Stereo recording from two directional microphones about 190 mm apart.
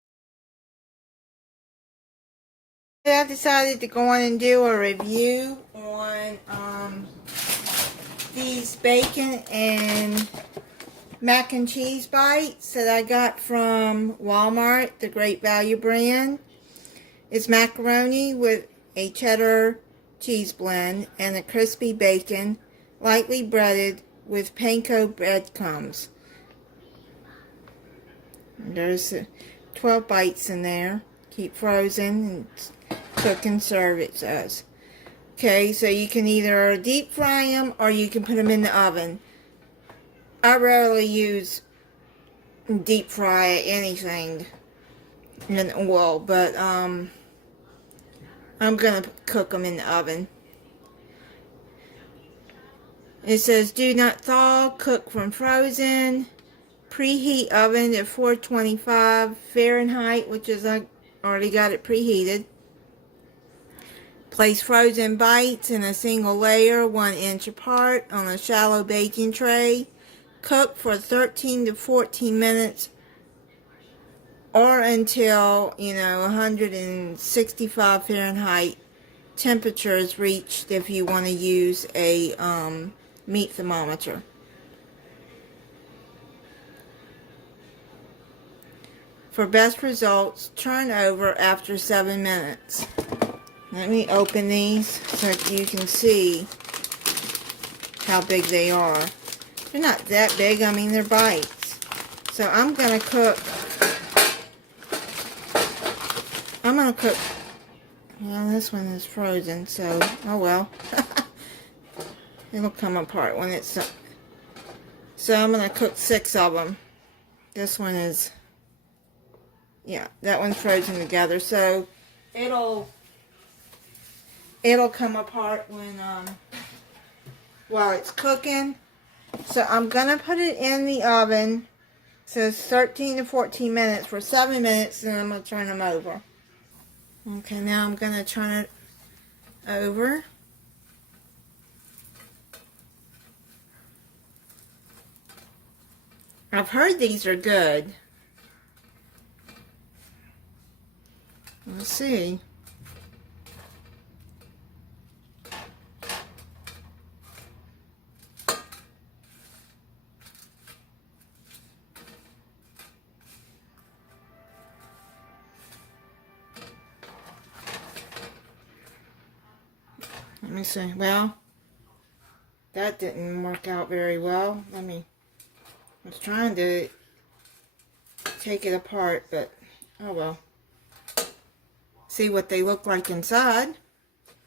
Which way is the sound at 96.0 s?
55° right (ahead or behind).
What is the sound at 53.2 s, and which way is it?
A woman's voice, 50° right (ahead or behind).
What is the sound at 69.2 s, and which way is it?
Speech, 55° right (ahead or behind).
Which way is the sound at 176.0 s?
55° right (ahead or behind).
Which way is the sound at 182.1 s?
55° right (ahead or behind).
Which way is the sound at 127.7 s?
55° right (ahead or behind).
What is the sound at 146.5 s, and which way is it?
Speech, 60° right (ahead or behind).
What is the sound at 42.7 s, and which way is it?
Speech, 50° right (ahead or behind).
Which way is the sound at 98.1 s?
45° right (ahead or behind).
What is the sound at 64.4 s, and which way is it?
A woman's voice, 55° right (ahead or behind).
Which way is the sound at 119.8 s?
45° right (ahead or behind).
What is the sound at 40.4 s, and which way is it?
Speech, 50° right (ahead or behind).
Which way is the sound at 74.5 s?
55° right (ahead or behind).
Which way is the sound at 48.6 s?
50° right (ahead or behind).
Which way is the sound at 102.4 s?
50° right (ahead or behind).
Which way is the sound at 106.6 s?
50° right (ahead or behind).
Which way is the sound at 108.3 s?
50° right (ahead or behind).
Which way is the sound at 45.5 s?
50° right (ahead or behind).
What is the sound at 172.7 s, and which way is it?
Speech, 55° right (ahead or behind).